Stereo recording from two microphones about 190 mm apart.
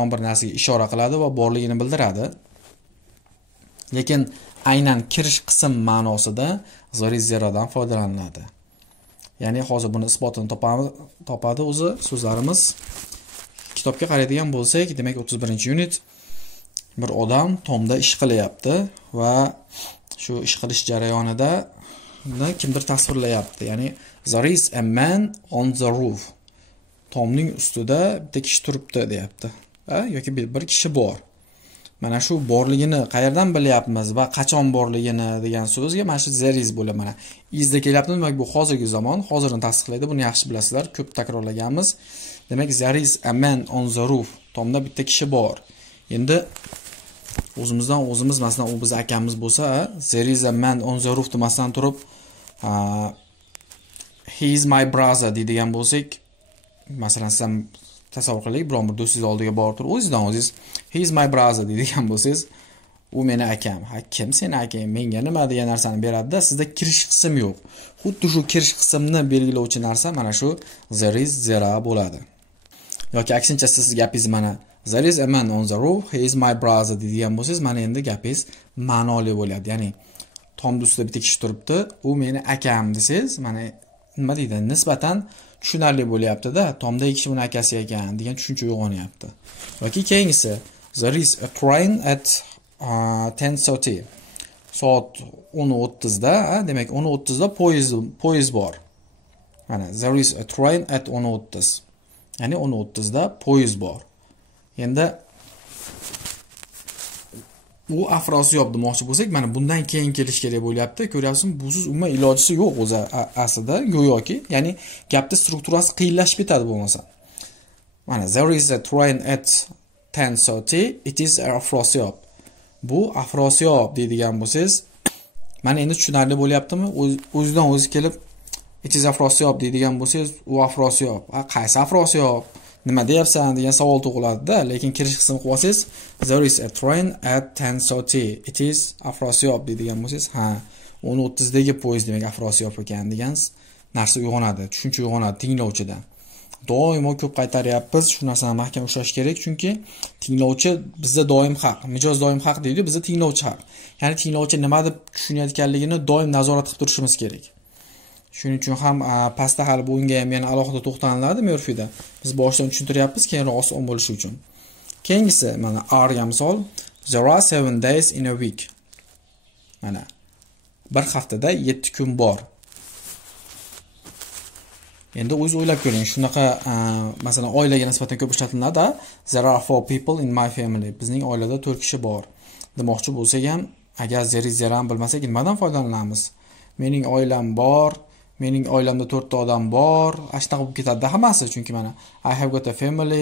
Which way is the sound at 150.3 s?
35° left (ahead or behind).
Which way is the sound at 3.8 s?
35° left (ahead or behind).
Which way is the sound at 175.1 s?
35° left (ahead or behind).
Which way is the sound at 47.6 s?
35° left (ahead or behind).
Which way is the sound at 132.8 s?
35° left (ahead or behind).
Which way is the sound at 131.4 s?
60° left (ahead or behind).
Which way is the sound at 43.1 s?
35° left (ahead or behind).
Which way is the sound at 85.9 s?
40° left (ahead or behind).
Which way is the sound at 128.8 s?
55° left (ahead or behind).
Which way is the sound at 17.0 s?
35° left (ahead or behind).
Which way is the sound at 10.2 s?
45° left (ahead or behind).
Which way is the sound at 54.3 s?
40° left (ahead or behind).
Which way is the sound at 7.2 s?
55° left (ahead or behind).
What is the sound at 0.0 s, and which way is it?
Speech, 35° left (ahead or behind).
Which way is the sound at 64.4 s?
40° left (ahead or behind).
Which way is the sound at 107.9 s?
45° left (ahead or behind).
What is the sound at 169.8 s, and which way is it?
Speech, 35° left (ahead or behind).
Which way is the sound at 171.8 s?
35° left (ahead or behind).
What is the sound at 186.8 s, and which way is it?
Speech, 55° left (ahead or behind).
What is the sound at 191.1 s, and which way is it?
Speech, 35° left (ahead or behind).